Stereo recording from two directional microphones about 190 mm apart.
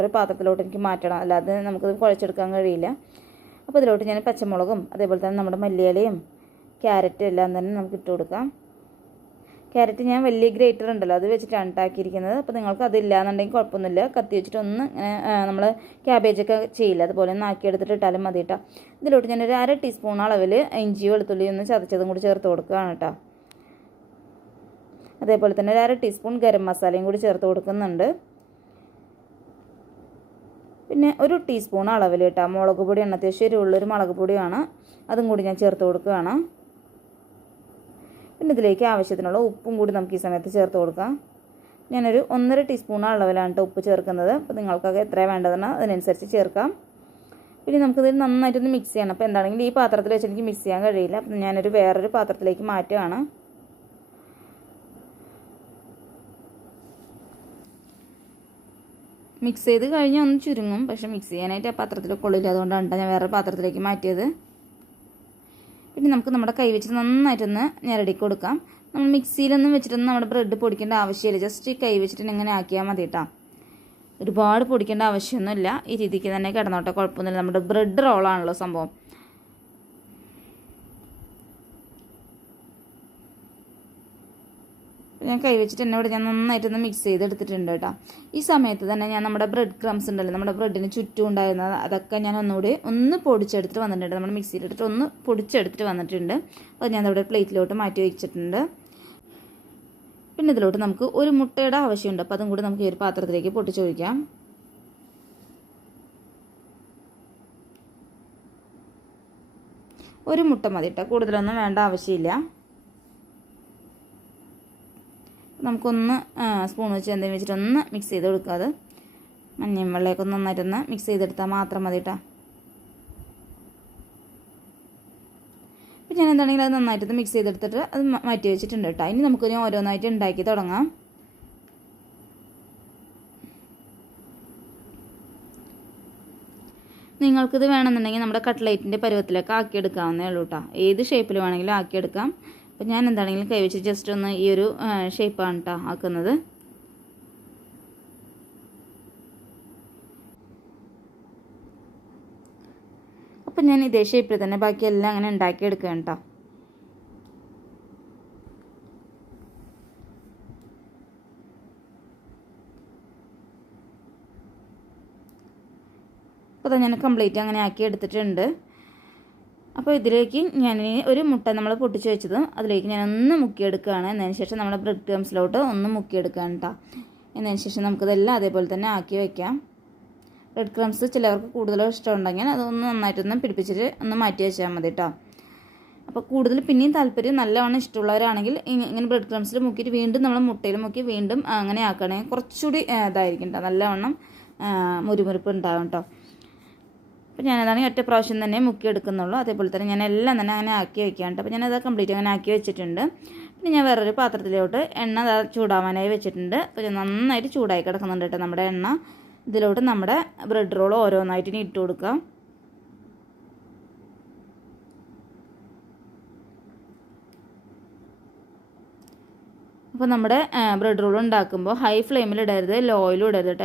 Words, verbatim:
ഒരു പാത്രത്തിലോട്ട് എനിക്ക് മാറ്റണം, അല്ലാതെ നമുക്കത് കുഴച്ചെടുക്കാൻ കഴിയില്ല. അപ്പോൾ ഇതിലോട്ട് ഞാൻ പച്ചമുളകും അതേപോലെ തന്നെ നമ്മുടെ മല്ലിയിലയും ക്യാരറ്റും എല്ലാം തന്നെ നമുക്ക് ഇട്ട് കൊടുക്കാം. ക്യാരറ്റ് ഞാൻ വലിയ ഗ്രേറ്റർ ഉണ്ടല്ലോ അത് വെച്ചിട്ടാണ് ഉണ്ടാക്കിയിരിക്കുന്നത്. അപ്പോൾ നിങ്ങൾക്ക് അതില്ല എന്നുണ്ടെങ്കിൽ കുഴപ്പമൊന്നുമില്ല, കത്തി വെച്ചിട്ടൊന്ന് നമ്മൾ ക്യാബേജൊക്കെ ചെയ്യില്ല അതുപോലെ ഒന്ന് ആക്കിയെടുത്തിട്ട് ഇട്ടാലും മതി കേട്ടോ. ഇതിലോട്ട് ഞാനൊരു അര ടീസ്പൂൺ അളവിൽ ഇഞ്ചി വെളുത്തുള്ളി ഒന്ന് ചതച്ചതും കൂടി ചേർത്ത് കൊടുക്കുകയാണ് കേട്ടോ. അതേപോലെ തന്നെ ഒരു അര ടീസ്പൂൺ ഗരം മസാലയും കൂടി ചേർത്ത് കൊടുക്കുന്നുണ്ട്. പിന്നെ ഒരു ടീസ്പൂൺ അളവിൽ കേട്ടോ മുളക് പൊടിയാണ്, അത്യാവശ്യം എരിവുള്ളൊരു മുളക് പൊടിയാണ്, അതും കൂടി ഞാൻ ചേർത്ത് കൊടുക്കുകയാണ്. പിന്നെ ഇതിലേക്ക് ആവശ്യത്തിനുള്ള ഉപ്പും കൂടി നമുക്ക് ഈ സമയത്ത് ചേർത്ത് കൊടുക്കാം. ഞാനൊരു ഒന്നര ടീസ്പൂൺ അളവിലാണ് കേട്ടോ ഉപ്പ് ചേർക്കുന്നത്. അപ്പോൾ നിങ്ങൾക്കൊക്കെ എത്ര വേണ്ടതെന്ന് അതിനനുസരിച്ച് ചേർക്കാം. പിന്നെ നമുക്കിത് നന്നായിട്ടൊന്ന് മിക്സ് ചെയ്യണം. അപ്പോൾ എന്താണെങ്കിലും ഈ പാത്രത്തിൽ വെച്ച് എനിക്ക് മിക്സ് ചെയ്യാൻ കഴിയില്ല, അപ്പം ഞാനൊരു വേറൊരു പാത്രത്തിലേക്ക് മാറ്റുകയാണ്. മിക്സ് ചെയ്ത് കഴിഞ്ഞാൽ ഒന്ന് ചുരുങ്ങും, പക്ഷെ മിക്സ് ചെയ്യാനായിട്ട് ആ പാത്രത്തിൽ കൊള്ളില്ല, അതുകൊണ്ടാണ് ഞാൻ വേറെ പാത്രത്തിലേക്ക് മാറ്റിയത്. പിന്നെ നമുക്ക് നമ്മുടെ കൈ വെച്ചിട്ട് നന്നായിട്ടൊന്ന് ഞെരടി കൊടുക്കാം. നമ്മൾ മിക്സിയിലൊന്നും വെച്ചിട്ടൊന്നും നമ്മുടെ ബ്രെഡ് പൊടിക്കേണ്ട ആവശ്യമില്ല, ജസ്റ്റ് കൈ വെച്ചിട്ട് ഇങ്ങനെ ആക്കിയാൽ മതി കേട്ടോ. ഒരുപാട് പൊടിക്കേണ്ട ആവശ്യമൊന്നുമില്ല, ഈ രീതിക്ക് തന്നെ കിടന്നോട്ടെ, കുഴപ്പമൊന്നുമില്ല. നമ്മുടെ ബ്രെഡ് റോളാണല്ലോ സംഭവം. ഞാൻ കൈ വെച്ചിട്ട് എന്നെ ഇവിടെ ഞാൻ നന്നായിട്ടൊന്ന് മിക്സ് ചെയ്തെടുത്തിട്ടുണ്ട് കേട്ടോ. ഈ സമയത്ത് തന്നെ ഞാൻ നമ്മുടെ ബ്രെഡ് ക്രംസ് ഉണ്ടല്ലോ, നമ്മുടെ ബ്രെഡിന് ചുറ്റും ഉണ്ടായിരുന്നത്, അതൊക്കെ ഞാൻ ഒന്നുകൂടി ഒന്ന് പൊടിച്ചെടുത്തിട്ട് വന്നിട്ടുണ്ട്. നമ്മുടെ മിക്സിയിലിട്ടിട്ട് ഒന്ന് പൊടിച്ചെടുത്തിട്ട് വന്നിട്ടുണ്ട്. അത് ഞാൻ ഇവിടെ പ്ലേറ്റിലോട്ട് മാറ്റി വെച്ചിട്ടുണ്ട്. പിന്നെ ഇതിലോട്ട് നമുക്ക് ഒരു മുട്ടയുടെ ആവശ്യമുണ്ട്, അപ്പോൾ അതും കൂടി നമുക്ക് ഈ ഒരു പാത്രത്തിലേക്ക് പൊട്ടിച്ചൊഴിക്കാം. ഒരു മുട്ട മതി കേട്ടോ, കൂടുതലൊന്നും വേണ്ട ആവശ്യമില്ല. നമുക്കൊന്ന് സ്പൂൺ വെച്ച് എന്തെങ്കിലും വെച്ചിട്ടൊന്ന് മിക്സ് ചെയ്ത് കൊടുക്കാതെ മഞ്ഞയും വെള്ളയൊക്കെ ഒന്ന് നന്നായിട്ടൊന്ന് മിക്സ് ചെയ്തെടുത്താൽ മാത്രം മതി കേട്ടോ. അപ്പോൾ ഞാൻ എന്താണെങ്കിലും അത് നന്നായിട്ടൊന്ന് മിക്സ് ചെയ്തെടുത്തിട്ട് അത് മാറ്റി വെച്ചിട്ടുണ്ട് കേട്ടോ. ഇനി നമുക്കിനി ഓരോന്നായിട്ട് ഉണ്ടാക്കി തുടങ്ങാം. നിങ്ങൾക്കിത് വേണമെന്നുണ്ടെങ്കിൽ നമ്മുടെ കട്ട്ലൈറ്റിൻ്റെ പരുവത്തിലൊക്കെ ആക്കിയെടുക്കാവുന്നേ ഉള്ളൂ കേട്ടോ. ഏത് ഷേപ്പിൽ വേണമെങ്കിലും ആക്കിയെടുക്കാം. അപ്പോൾ ഞാൻ എന്താണെങ്കിലും കൈവച്ച് ജസ്റ്റ് ഒന്ന് ഈ ഒരു ഷേപ്പാണ് കേട്ടോ ആക്കുന്നത്. അപ്പം ഞാൻ ഇതേ ഷേപ്പിൽ തന്നെ ബാക്കിയെല്ലാം അങ്ങനെ ഉണ്ടാക്കിയെടുക്കാം കേട്ടോ. അപ്പോൾ ഞാൻ കംപ്ലീറ്റ് അങ്ങനെ ആക്കി എടുത്തിട്ടുണ്ട്. അപ്പോൾ ഇതിലേക്ക് ഞാൻ ഒരു മുട്ട നമ്മൾ പൊട്ടിച്ച് വെച്ചതും അതിലേക്ക് ഞാൻ ഒന്ന് മുക്കിയെടുക്കുകയാണ്. എന്നതിന് ശേഷം നമ്മുടെ ബ്രെഡ് ക്രംസിലോട്ട് ഒന്ന് മുക്കിയെടുക്കുകയാണ് കേട്ടോ. എന്നതിന് ശേഷം നമുക്കിതെല്ലാം അതേപോലെ തന്നെ ആക്കി വയ്ക്കാം. ബ്രെഡ് ക്രംസ് ചിലവർക്ക് കൂടുതലോ ഇഷ്ടമുണ്ടെങ്കിൽ അതൊന്ന് നന്നായിട്ടൊന്ന് പിടിപ്പിച്ചിട്ട് ഒന്ന് മാറ്റി വെച്ചാൽ മതി കേട്ടോ. അപ്പോൾ കൂടുതൽ പിന്നെയും താല്പര്യം നല്ലവണ്ണം ഇഷ്ടമുള്ളവരാണെങ്കിൽ ഇങ്ങനെ ബ്രെഡ് ക്രംസിൽ മുക്കിയിട്ട് വീണ്ടും നമ്മൾ മുട്ടയിൽ മുക്കി വീണ്ടും അങ്ങനെ ആക്കുകയാണെങ്കിൽ കുറച്ചുകൂടി ഇതായിരിക്കും കേട്ടോ, നല്ലവണ്ണം മുരുമുരുപ്പ് ഉണ്ടാകും കേട്ടോ. അപ്പോൾ ഞാനതാണെങ്കിൽ ഒറ്റ പ്രാവശ്യം തന്നെ മുക്കി എടുക്കുന്നുള്ളൂ. അതേപോലെ തന്നെ ഞാൻ എല്ലാം തന്നെ അങ്ങനെ ആക്കി വയ്ക്കാണ്ട്. അപ്പോൾ ഞാനത് കംപ്ലീറ്റ് അങ്ങനെ ആക്കി വെച്ചിട്ടുണ്ട്. പിന്നെ ഞാൻ വേറൊരു പാത്രത്തിലോട്ട് എണ്ണ ചൂടാവാനായി വെച്ചിട്ടുണ്ട്. അപ്പോൾ നന്നായിട്ട് ചൂടായി കിടക്കുന്നുണ്ട് കേട്ടോ നമ്മുടെ എണ്ണ. ഇതിലോട്ട് നമ്മുടെ ബ്രെഡ് റോൾ ഓരോന്നായിട്ട് ഇനി ഇട്ട് കൊടുക്കാം. അപ്പോൾ നമ്മുടെ ബ്രെഡ് റോൾ ഉണ്ടാക്കുമ്പോൾ ഹൈ ഫ്ലെയിമിൽ ഇടരുത്, ലോയിലും ഇടരുത് കേട്ടോ.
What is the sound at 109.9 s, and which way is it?
A woman's voice, 15° right (ahead or behind).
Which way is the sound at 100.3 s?
10° right (ahead or behind).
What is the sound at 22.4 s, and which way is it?
A woman's voice, 10° right (ahead or behind).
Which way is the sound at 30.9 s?
15° right (ahead or behind).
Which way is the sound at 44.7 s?
10° right (ahead or behind).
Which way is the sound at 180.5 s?
20° right (ahead or behind).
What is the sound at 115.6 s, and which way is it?
A woman's voice, 15° right (ahead or behind).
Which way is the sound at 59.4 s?
15° right (ahead or behind).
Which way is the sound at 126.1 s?
15° right (ahead or behind).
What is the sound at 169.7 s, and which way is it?
A woman's voice, 15° right (ahead or behind).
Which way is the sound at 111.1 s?
Centre (ahead or behind).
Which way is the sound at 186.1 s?
10° right (ahead or behind).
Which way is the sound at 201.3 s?
10° right (ahead or behind).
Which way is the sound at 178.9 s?
20° right (ahead or behind).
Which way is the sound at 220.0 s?
15° right (ahead or behind).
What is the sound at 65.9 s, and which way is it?
A woman's voice, 15° right (ahead or behind).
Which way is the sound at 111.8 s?
15° right (ahead or behind).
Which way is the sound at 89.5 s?
15° right (ahead or behind).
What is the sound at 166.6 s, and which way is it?
A woman's voice, 15° right (ahead or behind).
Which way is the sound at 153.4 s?
10° right (ahead or behind).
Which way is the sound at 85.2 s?
15° right (ahead or behind).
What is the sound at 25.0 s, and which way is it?
A woman's voice, 10° right (ahead or behind).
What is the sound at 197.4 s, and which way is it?
A woman's voice, 5° right (ahead or behind).